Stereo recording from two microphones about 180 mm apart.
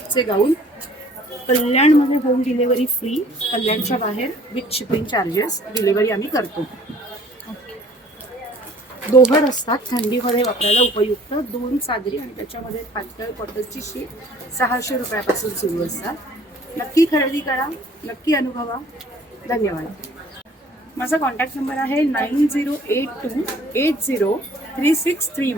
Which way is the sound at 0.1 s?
25° left (ahead or behind).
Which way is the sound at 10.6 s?
40° left (ahead or behind).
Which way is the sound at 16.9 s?
20° left (ahead or behind).